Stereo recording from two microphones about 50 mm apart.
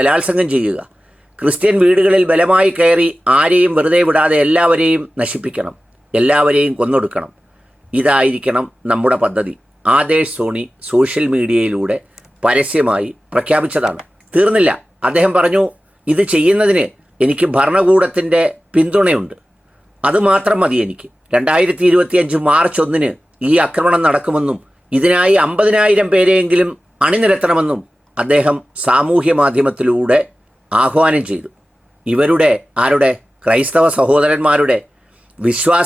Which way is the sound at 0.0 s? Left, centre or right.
Right.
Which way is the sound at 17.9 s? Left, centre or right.
Right.